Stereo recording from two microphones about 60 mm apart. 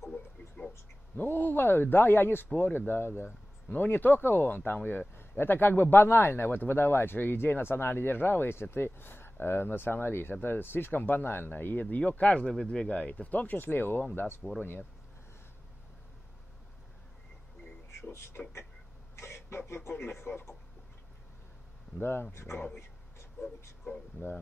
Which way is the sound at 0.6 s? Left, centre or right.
Left.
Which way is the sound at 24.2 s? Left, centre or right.
Left.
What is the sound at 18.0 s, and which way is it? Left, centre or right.
Speech, left.